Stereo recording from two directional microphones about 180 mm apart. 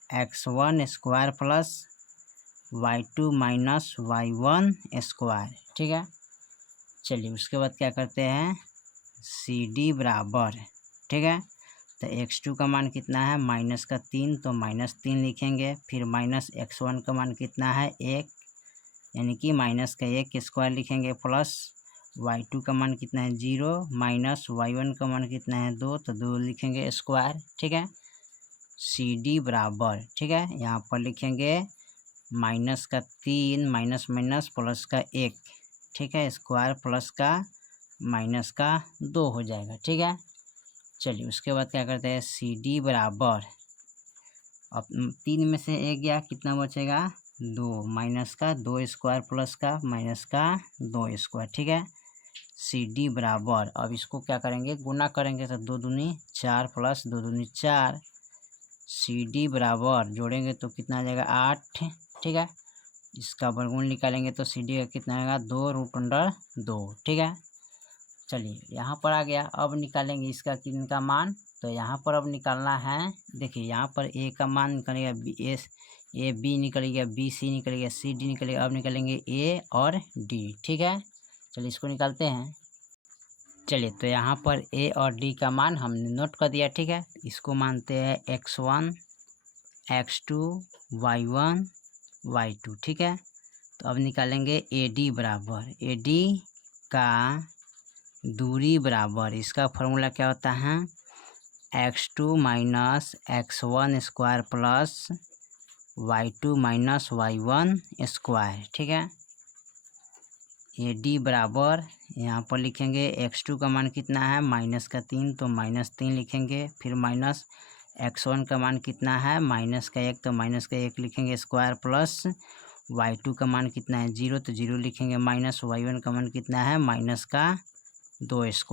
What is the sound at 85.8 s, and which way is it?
Speech, 25° left (ahead or behind).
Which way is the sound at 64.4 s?
30° left (ahead or behind).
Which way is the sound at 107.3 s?
60° left (ahead or behind).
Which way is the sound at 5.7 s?
25° left (ahead or behind).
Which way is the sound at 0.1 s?
40° left (ahead or behind).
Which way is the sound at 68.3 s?
20° left (ahead or behind).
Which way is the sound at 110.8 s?
60° left (ahead or behind).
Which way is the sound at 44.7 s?
45° left (ahead or behind).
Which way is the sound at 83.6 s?
40° left (ahead or behind).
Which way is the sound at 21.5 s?
45° left (ahead or behind).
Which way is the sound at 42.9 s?
40° left (ahead or behind).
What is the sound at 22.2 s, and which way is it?
Speech, 45° left (ahead or behind).